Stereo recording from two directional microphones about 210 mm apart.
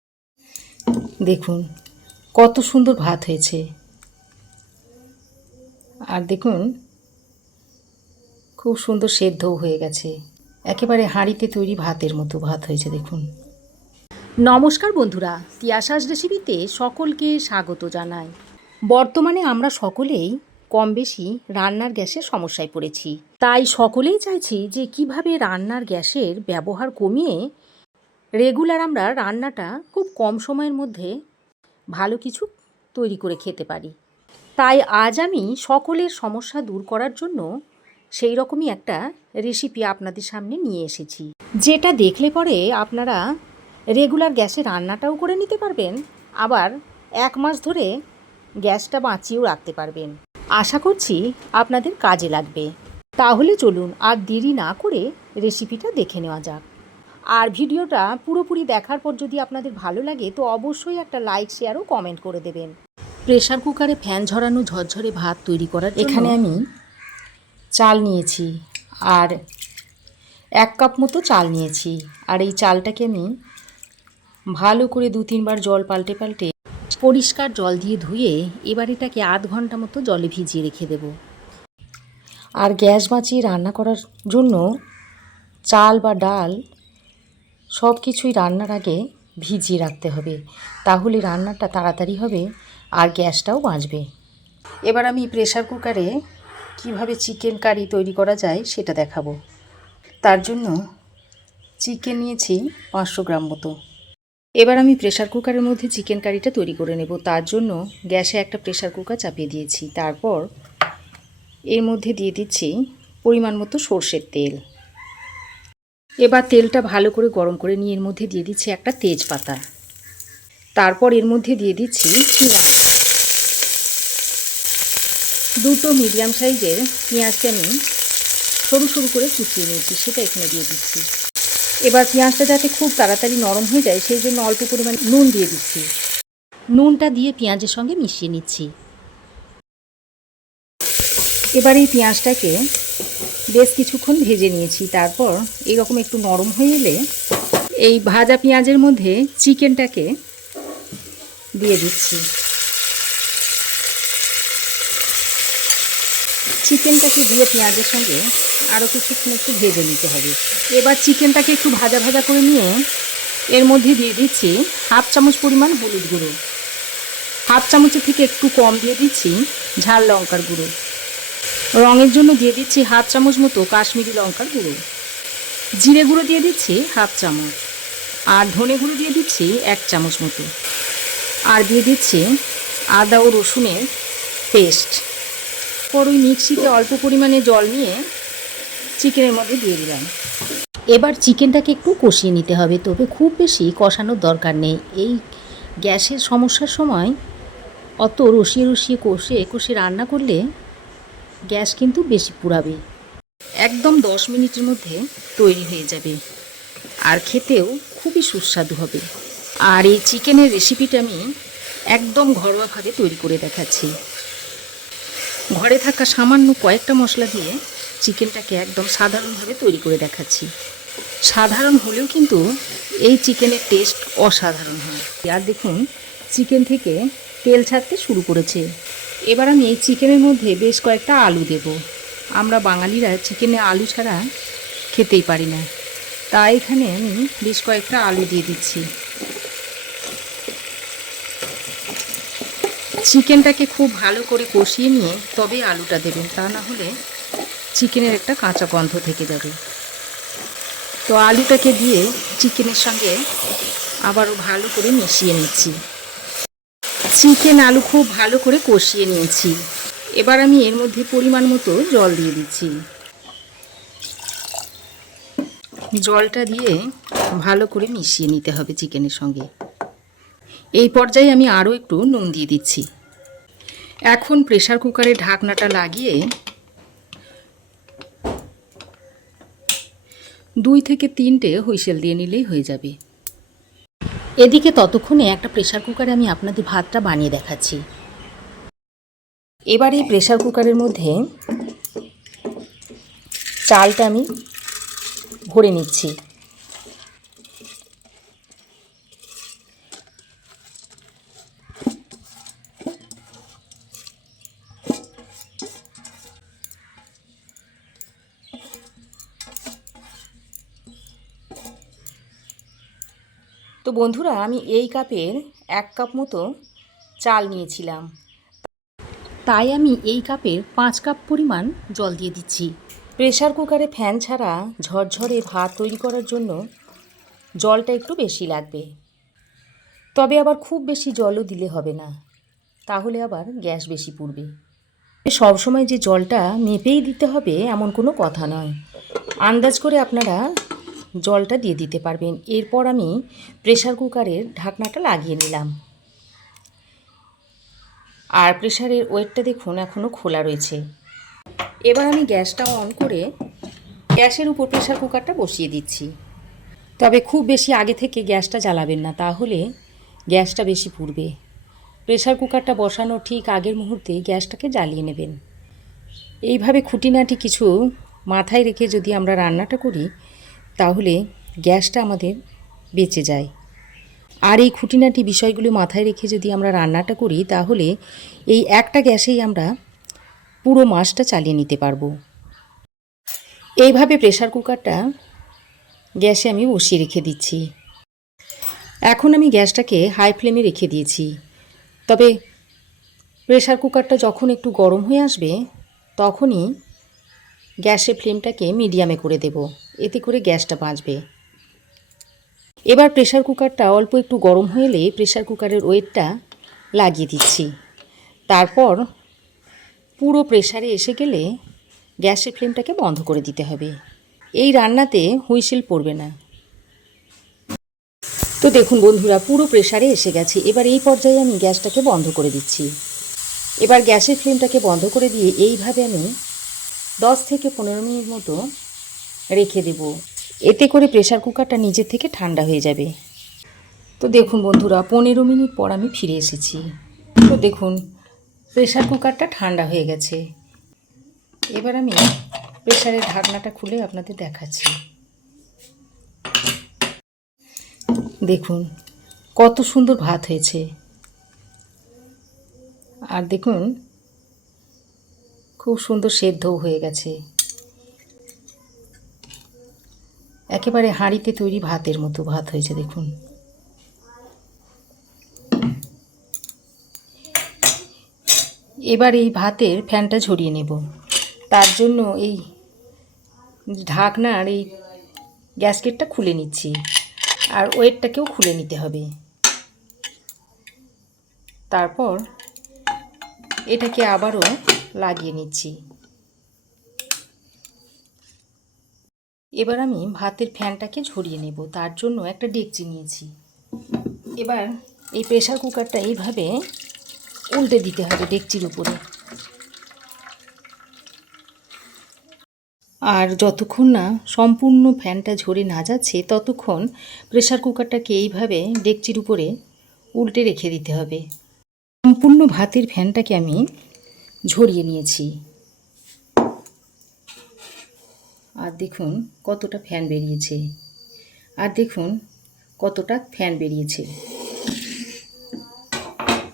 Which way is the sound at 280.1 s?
50° right (ahead or behind).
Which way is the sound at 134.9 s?
10° left (ahead or behind).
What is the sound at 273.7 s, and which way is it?
Speech, 45° right (ahead or behind).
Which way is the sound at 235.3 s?
55° right (ahead or behind).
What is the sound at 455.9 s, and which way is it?
Speech, 25° right (ahead or behind).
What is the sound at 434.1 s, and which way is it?
A woman's voice, 35° right (ahead or behind).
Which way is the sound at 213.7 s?
60° right (ahead or behind).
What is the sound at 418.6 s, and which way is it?
Speech, 30° right (ahead or behind).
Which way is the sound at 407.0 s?
30° right (ahead or behind).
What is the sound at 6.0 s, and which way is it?
A woman's voice, 30° right (ahead or behind).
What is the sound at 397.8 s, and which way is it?
Speech, 30° right (ahead or behind).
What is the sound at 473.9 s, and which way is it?
Speech, 30° right (ahead or behind).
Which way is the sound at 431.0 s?
35° right (ahead or behind).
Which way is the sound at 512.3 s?
45° right (ahead or behind).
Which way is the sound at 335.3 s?
30° right (ahead or behind).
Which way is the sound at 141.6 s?
40° right (ahead or behind).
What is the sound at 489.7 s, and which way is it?
Speech, 30° right (ahead or behind).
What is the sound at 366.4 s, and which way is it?
Speech, 40° right (ahead or behind).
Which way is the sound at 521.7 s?
45° right (ahead or behind).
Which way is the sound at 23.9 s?
10° right (ahead or behind).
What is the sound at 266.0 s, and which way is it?
Speech, 55° right (ahead or behind).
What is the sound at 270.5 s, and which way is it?
Speech, 45° right (ahead or behind).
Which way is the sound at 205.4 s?
55° right (ahead or behind).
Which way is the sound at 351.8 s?
50° right (ahead or behind).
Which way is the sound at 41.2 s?
20° right (ahead or behind).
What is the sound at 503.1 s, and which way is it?
Speech, 30° right (ahead or behind).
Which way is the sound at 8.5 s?
25° right (ahead or behind).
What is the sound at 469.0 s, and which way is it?
Speech, 25° right (ahead or behind).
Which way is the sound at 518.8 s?
45° right (ahead or behind).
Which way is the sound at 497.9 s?
35° right (ahead or behind).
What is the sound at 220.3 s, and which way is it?
Speech, 60° right (ahead or behind).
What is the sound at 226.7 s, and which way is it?
Speech, 45° right (ahead or behind).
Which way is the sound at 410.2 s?
25° right (ahead or behind).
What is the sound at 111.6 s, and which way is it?
Speech, centre (ahead or behind).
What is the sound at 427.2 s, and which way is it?
Speech, 30° right (ahead or behind).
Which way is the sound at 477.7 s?
30° right (ahead or behind).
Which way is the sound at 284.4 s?
25° right (ahead or behind).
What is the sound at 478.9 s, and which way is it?
Speech, 30° right (ahead or behind).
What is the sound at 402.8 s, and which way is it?
Speech, 35° right (ahead or behind).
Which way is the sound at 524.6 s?
Centre (ahead or behind).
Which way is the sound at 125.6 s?
5° left (ahead or behind).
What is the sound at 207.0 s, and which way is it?
Speech, 55° right (ahead or behind).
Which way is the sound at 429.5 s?
30° right (ahead or behind).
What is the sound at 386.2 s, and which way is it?
Speech, 30° right (ahead or behind).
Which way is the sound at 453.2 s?
30° right (ahead or behind).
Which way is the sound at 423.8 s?
35° right (ahead or behind).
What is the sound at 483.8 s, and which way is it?
Speech, 35° right (ahead or behind).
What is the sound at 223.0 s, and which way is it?
Speech, 60° right (ahead or behind).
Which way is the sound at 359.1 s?
30° right (ahead or behind).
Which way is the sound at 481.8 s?
30° right (ahead or behind).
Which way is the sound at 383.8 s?
35° right (ahead or behind).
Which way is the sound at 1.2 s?
30° right (ahead or behind).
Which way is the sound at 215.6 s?
55° right (ahead or behind).